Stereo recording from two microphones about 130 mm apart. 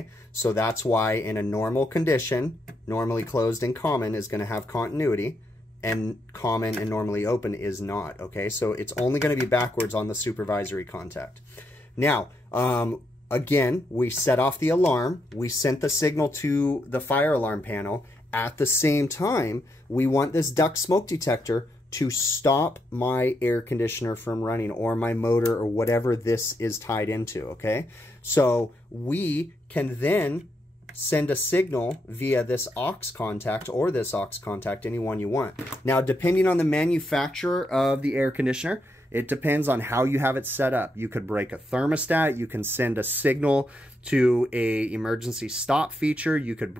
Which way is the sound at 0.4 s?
20° left (ahead or behind).